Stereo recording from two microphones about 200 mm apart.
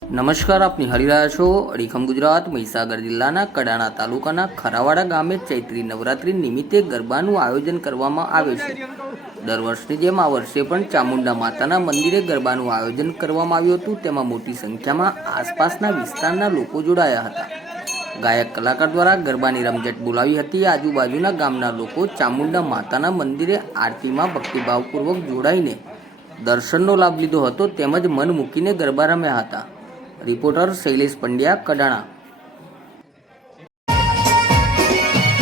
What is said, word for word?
નમસ્કાર, આપ નિહાળી રહ્યા છો અડીખમ ગુજરાત. મહીસાગર જિલ્લાના કડાણા તાલુકાના ખરાવાડા ગામે ચૈત્રી નવરાત્રિ નિમિત્તે ગરબાનું આયોજન કરવામાં આવે છે. દર વર્ષની જેમ આ વર્ષે પણ ચામુંડા માતાના મંદિરે ગરબાનું આયોજન કરવામાં આવ્યું હતું. તેમાં મોટી સંખ્યામાં આસપાસના વિસ્તારના લોકો જોડાયા હતા. ગાયક કલાકાર દ્વારા ગરબાની રમઝટ બોલાવી હતી. આજુબાજુના ગામના લોકો ચામુંડા માતાના મંદિરે આરતીમાં ભક્તિભાવપૂર્વક જોડાઈને દર્શનનો લાભ લીધો હતો, તેમજ મન મૂકીને ગરબા રમ્યા હતા. રિપોર્ટર શૈલેષ પંડ્યા, કડાણા.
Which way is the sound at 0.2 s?
15° right (ahead or behind).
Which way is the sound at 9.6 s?
15° right (ahead or behind).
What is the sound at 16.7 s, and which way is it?
Speech, 20° right (ahead or behind).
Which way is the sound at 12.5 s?
20° right (ahead or behind).